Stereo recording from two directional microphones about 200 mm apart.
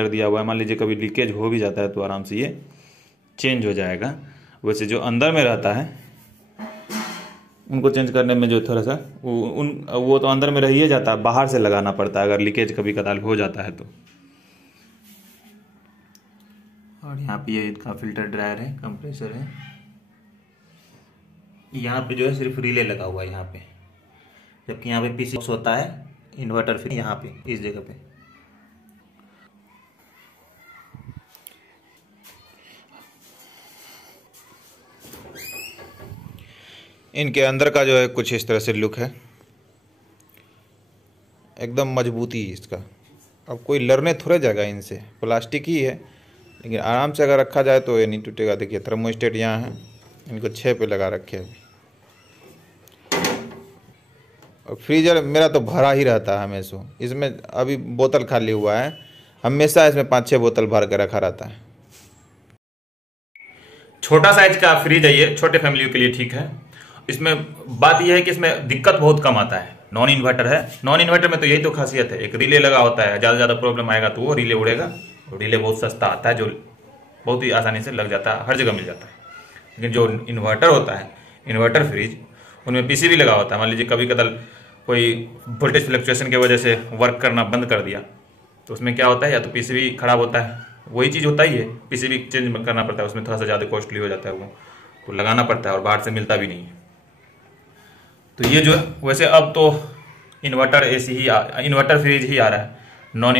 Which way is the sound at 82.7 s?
10° right (ahead or behind).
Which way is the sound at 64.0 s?
5° right (ahead or behind).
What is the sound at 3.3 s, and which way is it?
A man's voice, 5° left (ahead or behind).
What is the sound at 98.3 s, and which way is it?
A man's voice, 10° right (ahead or behind).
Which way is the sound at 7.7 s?
30° right (ahead or behind).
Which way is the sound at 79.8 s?
10° right (ahead or behind).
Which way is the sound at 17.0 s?
20° left (ahead or behind).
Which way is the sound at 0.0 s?
10° right (ahead or behind).